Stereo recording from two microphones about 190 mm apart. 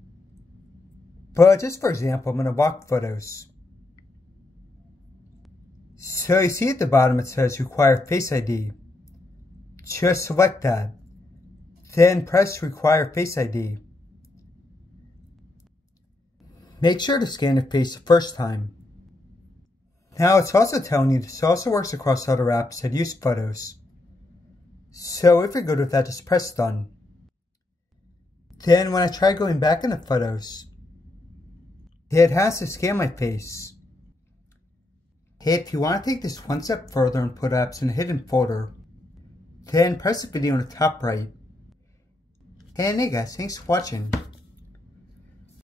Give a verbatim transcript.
But just for example, I'm going to walk photos. So you see at the bottom it says require Face I D. Just select that. Then press require Face I D. Make sure to scan the face the first time. Now it's also telling you this also works across other apps that use photos. So if you're good with that, just press done. Then when I try going back into photos, it has to scan my face. If you want to take this one step further and put apps in a hidden folder, then press the video in the top right. And hey guys, thanks for watching.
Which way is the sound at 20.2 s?
15° left (ahead or behind).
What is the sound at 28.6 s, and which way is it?
Speech, 20° left (ahead or behind).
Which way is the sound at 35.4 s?
20° left (ahead or behind).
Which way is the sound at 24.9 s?
15° left (ahead or behind).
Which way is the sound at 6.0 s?
15° left (ahead or behind).